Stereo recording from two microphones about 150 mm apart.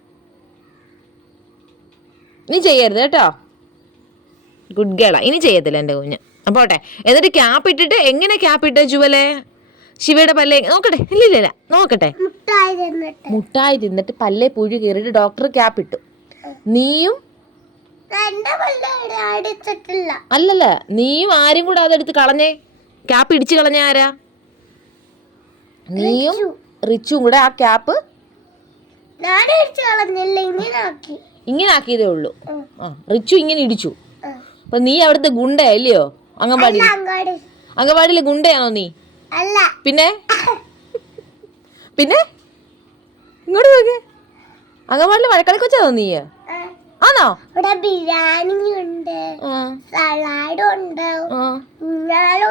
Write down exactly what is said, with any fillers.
ഇനി ചെയ്യരുത് കേട്ടോ. ഗുഡ് ഗേളാ, ഇനി ചെയ്യത്തില്ല എൻ്റെ കുഞ്ഞ്. അപ്പോട്ടെ. എന്നിട്ട് ക്യാപ്പ് ഇട്ടിട്ട് എങ്ങനെ ക്യാപ്പ് ഇട്ട ജുവലെ? ശിവയുടെ പല്ലേ നോക്കട്ടെ. ഇല്ലില്ല നോക്കട്ടെ. മുട്ടായി തിന്നിട്ട് പല്ലേ പുഴു കയറിയിട്ട് ഡോക്ടർ ക്യാപ്പ് ഇട്ടു. നീയും അല്ലല്ല നീയും ആരും കൂടെ അതെടുത്ത് കളഞ്ഞേ. ക്യാപ്പ് ഇടിച്ചു കളഞ്ഞ ആരാ? നീയും റിച്ചും കൂടെ ആ ക്യാപ്പ് ഇങ്ങനെ ആക്കിയതേ ഉള്ളൂ. ആ റിച്ചു ഇങ്ങനെ ഇടിച്ചു. അപ്പൊ നീ അവിടുത്തെ ഗുണ്ടയല്ലയോ? അംഗൻവാടി അംഗൻവാടിയിലെ ഗുണ്ടയാണോ നീ? പിന്നെ പിന്നെ ഇങ്ങോട്ട് നോക്കേ. അംഗൻവാടിയിലെ വഴക്കളി കൊച്ചാണോ നീ? ആണോ? ബിരിയാണി ഉണ്ട്, സലാഡ് ഉണ്ട്.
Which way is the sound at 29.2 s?
25° left (ahead or behind).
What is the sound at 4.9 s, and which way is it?
Speech, 50° left (ahead or behind).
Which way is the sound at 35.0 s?
35° left (ahead or behind).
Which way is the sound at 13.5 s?
30° left (ahead or behind).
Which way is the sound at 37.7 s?
30° left (ahead or behind).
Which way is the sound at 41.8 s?
25° left (ahead or behind).